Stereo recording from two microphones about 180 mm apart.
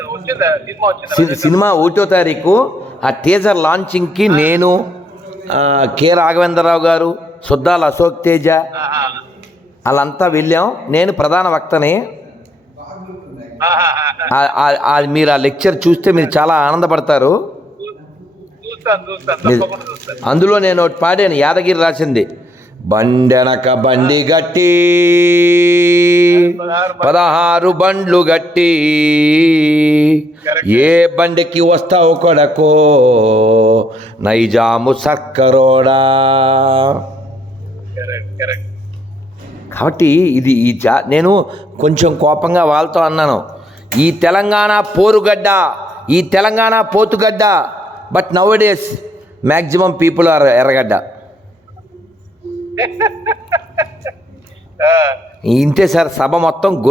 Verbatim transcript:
Cinema ఒకటో తారీఖు ఆ టీజర్ లాంచింగ్కి నేను కె రాఘవేంద్రరావు గారు, సుద్దాల అశోక్ తేజ వాళ్ళంతా వెళ్ళాం. నేను ప్రధాన వక్తని. మీరు ఆ లెక్చర్ చూస్తే మీరు చాలా ఆనందపడతారు. అందులో నేను ఒకటి పాడాను, యాదగిరి రాసింది. బండెనక బండి గట్టి పదహారు బండ్లు గట్టి ఏ బండికి వస్తావు కొడకో నైజాము సక్కరోడా. కాబట్టి ఇది ఈ జా నేను కొంచెం కోపంగా వాళ్ళతో అన్నాను, ఈ తెలంగాణ పోరుగడ్డ, ఈ Telangana పోతుగడ్డ. But now days maximum people are ఎర్రగడ్డ. ఇంతే సార్, సభ మొత్తం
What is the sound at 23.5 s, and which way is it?
Mantra, 35° right (ahead or behind).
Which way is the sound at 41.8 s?
40° right (ahead or behind).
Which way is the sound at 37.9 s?
15° right (ahead or behind).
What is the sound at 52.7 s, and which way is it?
Music, 15° right (ahead or behind).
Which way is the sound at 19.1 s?
20° right (ahead or behind).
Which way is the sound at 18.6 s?
15° right (ahead or behind).